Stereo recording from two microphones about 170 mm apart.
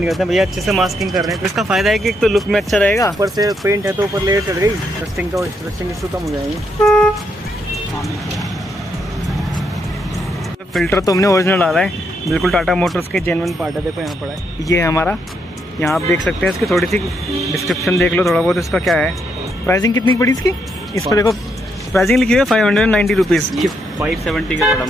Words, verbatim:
करते हैं भैया, अच्छे से मास्किंग कर रहे हैं। तो इसका फायदा है कि एक तो लुक में अच्छा रहेगा, ऊपर से पेंट है तो ऊपर लेयर चढ़ गई, रस्टिंग का रस्टिंग इशू कम हो जाएंगे। फिल्टर तो हमने ओरिजिनल डाला है, बिल्कुल टाटा मोटर्स के जेन्युइन पार्ट है। देखो यहाँ पड़ा है, ये है हमारा। यहाँ आप देख सकते हैं, इसकी थोड़ी सी डिस्क्रिप्शन देख लो थोड़ा बहुत, इसका क्या है, प्राइसिंग कितनी पड़ी इसकी। इस पर देखो प्राइसिंग लिखी हुई है five hundred ninety rupees, five seventy का पड़ा।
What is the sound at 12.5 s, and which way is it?
Speech, centre (ahead or behind).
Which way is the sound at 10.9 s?
15° left (ahead or behind).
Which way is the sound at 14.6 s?
15° left (ahead or behind).